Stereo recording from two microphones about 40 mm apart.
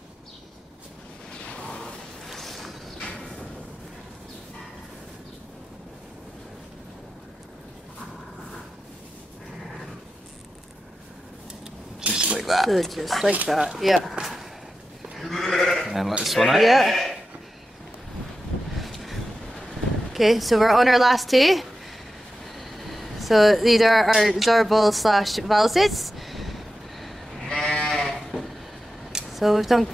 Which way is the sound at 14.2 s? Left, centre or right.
Centre.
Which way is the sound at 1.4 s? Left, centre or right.
Left.